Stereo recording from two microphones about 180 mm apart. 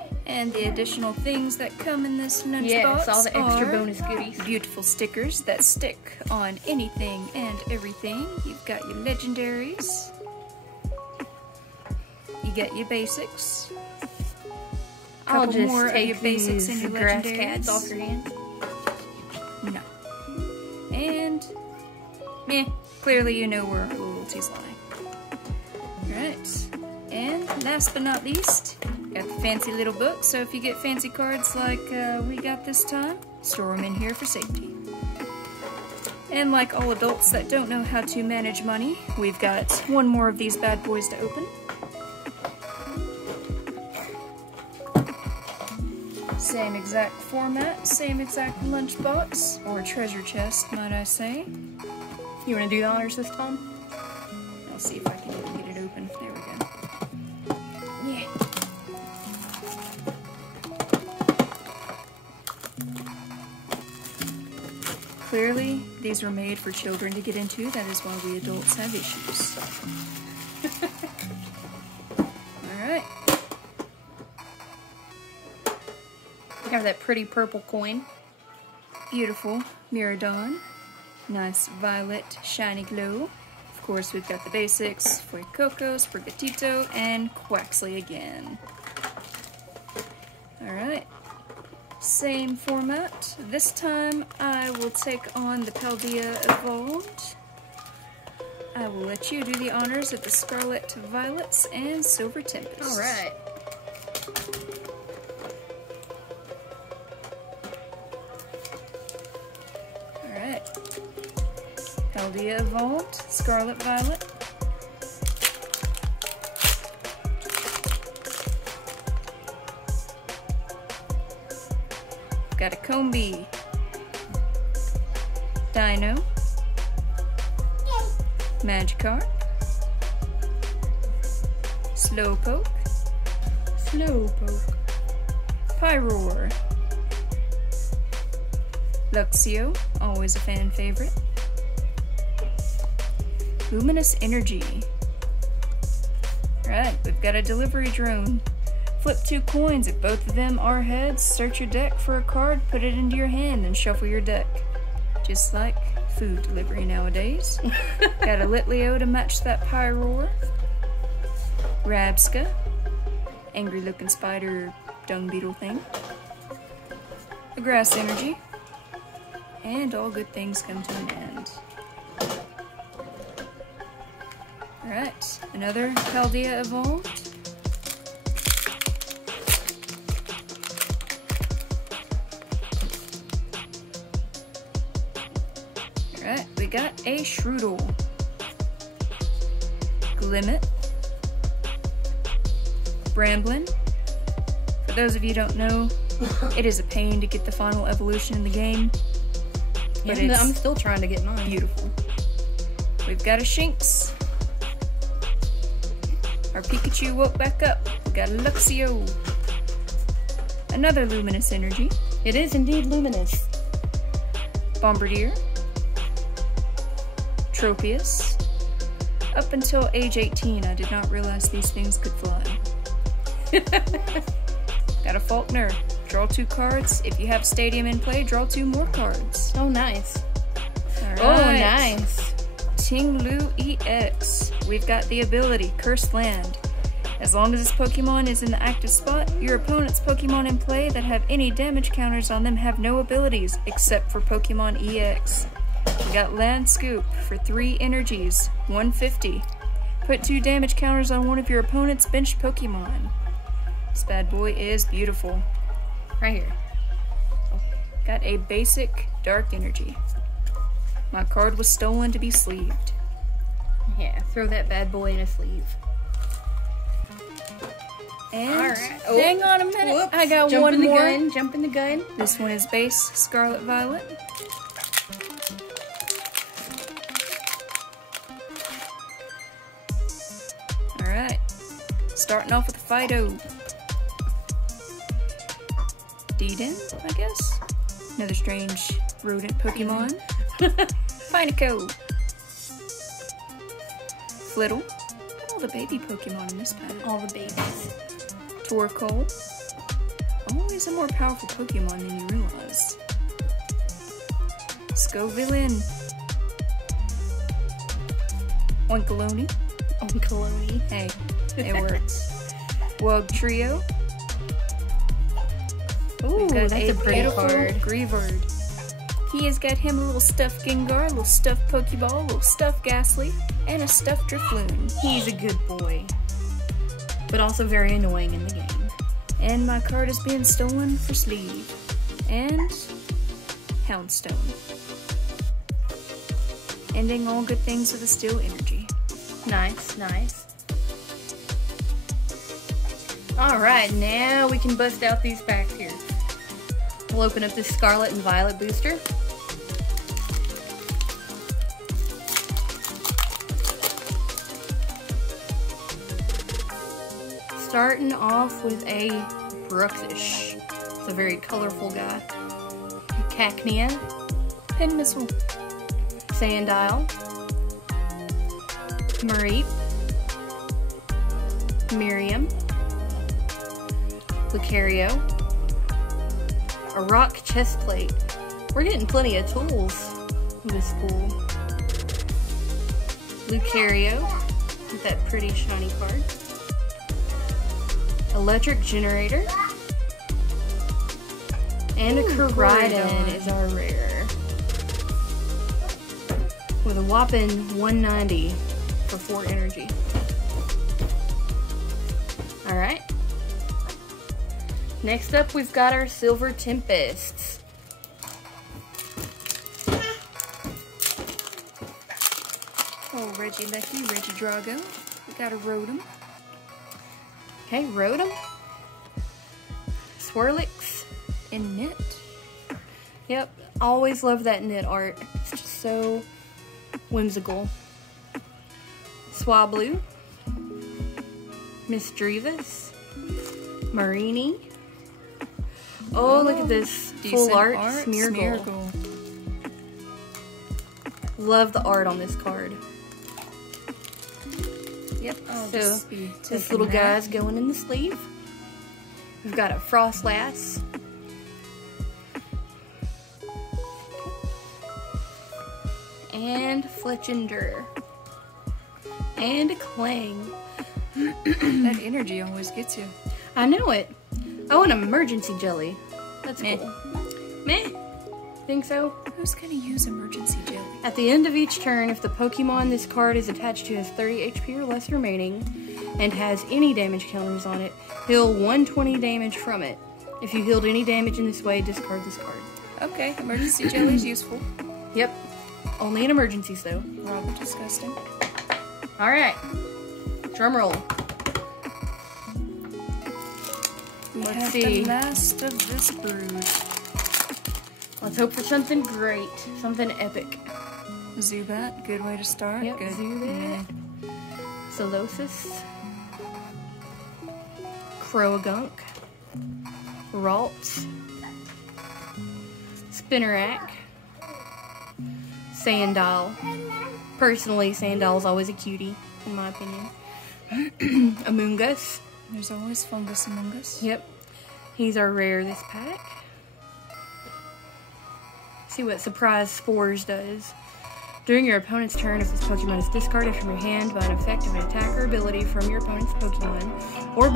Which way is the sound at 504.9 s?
60° left (ahead or behind).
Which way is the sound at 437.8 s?
50° right (ahead or behind).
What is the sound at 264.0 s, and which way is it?
Speech, 60° left (ahead or behind).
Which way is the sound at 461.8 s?
50° right (ahead or behind).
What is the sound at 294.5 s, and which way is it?
Speech, 55° right (ahead or behind).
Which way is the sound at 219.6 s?
55° right (ahead or behind).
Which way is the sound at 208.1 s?
50° right (ahead or behind).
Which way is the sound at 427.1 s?
45° left (ahead or behind).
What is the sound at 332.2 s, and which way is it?
Speech, 50° right (ahead or behind).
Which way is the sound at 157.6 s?
55° left (ahead or behind).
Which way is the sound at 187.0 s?
55° right (ahead or behind).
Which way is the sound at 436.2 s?
55° left (ahead or behind).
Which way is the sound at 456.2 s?
60° left (ahead or behind).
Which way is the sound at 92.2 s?
50° right (ahead or behind).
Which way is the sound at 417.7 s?
50° left (ahead or behind).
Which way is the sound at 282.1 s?
55° right (ahead or behind).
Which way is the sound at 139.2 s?
50° right (ahead or behind).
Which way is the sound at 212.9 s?
40° left (ahead or behind).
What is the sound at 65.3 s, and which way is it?
Speech, 50° right (ahead or behind).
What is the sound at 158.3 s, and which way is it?
A woman's voice, 55° right (ahead or behind).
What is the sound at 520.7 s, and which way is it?
A woman's voice, 60° left (ahead or behind).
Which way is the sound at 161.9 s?
50° right (ahead or behind).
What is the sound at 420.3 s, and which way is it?
Speech, 55° left (ahead or behind).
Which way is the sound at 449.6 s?
55° left (ahead or behind).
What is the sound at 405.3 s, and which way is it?
A woman's voice, 65° left (ahead or behind).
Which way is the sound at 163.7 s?
50° right (ahead or behind).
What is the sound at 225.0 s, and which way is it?
Speech, 50° right (ahead or behind).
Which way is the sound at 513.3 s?
55° left (ahead or behind).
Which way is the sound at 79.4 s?
60° right (ahead or behind).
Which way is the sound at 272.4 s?
55° right (ahead or behind).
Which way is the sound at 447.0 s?
50° left (ahead or behind).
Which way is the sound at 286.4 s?
Centre (ahead or behind).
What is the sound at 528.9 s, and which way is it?
A woman's voice, 50° left (ahead or behind).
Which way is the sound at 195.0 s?
50° right (ahead or behind).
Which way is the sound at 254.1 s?
50° right (ahead or behind).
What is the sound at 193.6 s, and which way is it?
Music, centre (ahead or behind).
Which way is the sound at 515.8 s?
50° left (ahead or behind).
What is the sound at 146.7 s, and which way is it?
A woman's voice, 50° right (ahead or behind).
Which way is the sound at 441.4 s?
55° left (ahead or behind).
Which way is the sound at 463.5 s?
55° left (ahead or behind).